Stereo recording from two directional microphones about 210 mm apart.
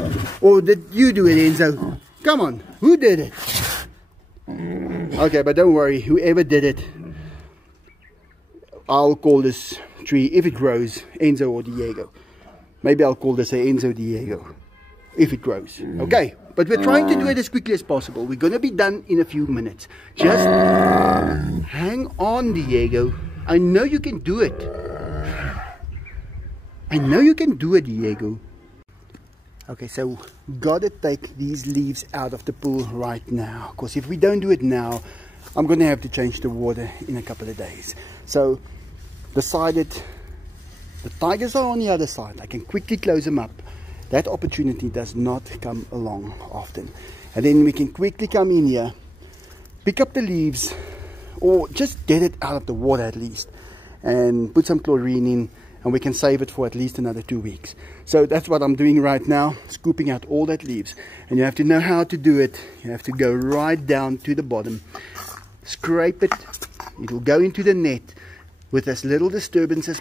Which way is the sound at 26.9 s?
10° right (ahead or behind).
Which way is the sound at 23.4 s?
5° right (ahead or behind).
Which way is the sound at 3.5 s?
15° right (ahead or behind).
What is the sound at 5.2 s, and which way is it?
Speech, 5° right (ahead or behind).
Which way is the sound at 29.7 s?
10° right (ahead or behind).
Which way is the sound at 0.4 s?
10° right (ahead or behind).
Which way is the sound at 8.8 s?
5° right (ahead or behind).